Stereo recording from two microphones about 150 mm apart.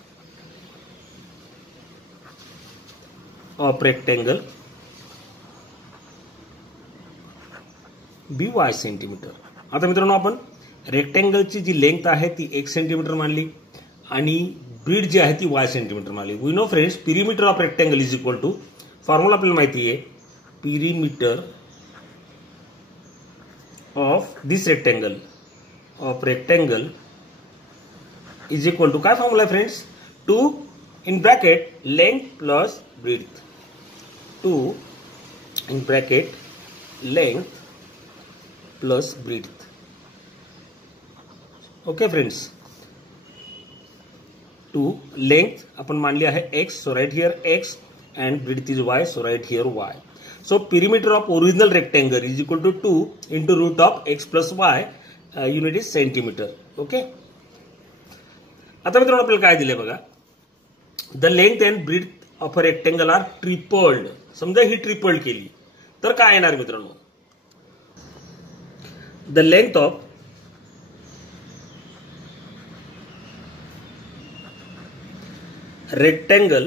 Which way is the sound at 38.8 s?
25° left (ahead or behind).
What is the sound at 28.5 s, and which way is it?
Speech, 25° left (ahead or behind).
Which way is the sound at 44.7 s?
20° left (ahead or behind).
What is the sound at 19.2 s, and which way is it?
Speech, 25° left (ahead or behind).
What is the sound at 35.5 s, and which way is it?
Speech, 25° left (ahead or behind).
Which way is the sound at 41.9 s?
25° left (ahead or behind).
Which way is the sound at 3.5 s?
25° left (ahead or behind).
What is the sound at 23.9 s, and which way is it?
Speech, 25° left (ahead or behind).